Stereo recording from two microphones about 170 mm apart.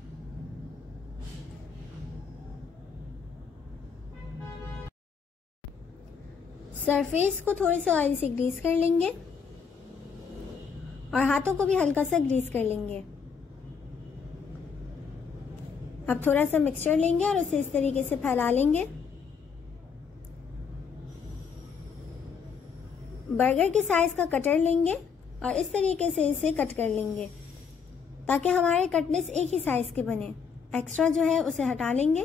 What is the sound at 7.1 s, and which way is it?
A woman's voice, 10° right (ahead or behind).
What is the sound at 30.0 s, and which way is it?
A woman's voice, 10° left (ahead or behind).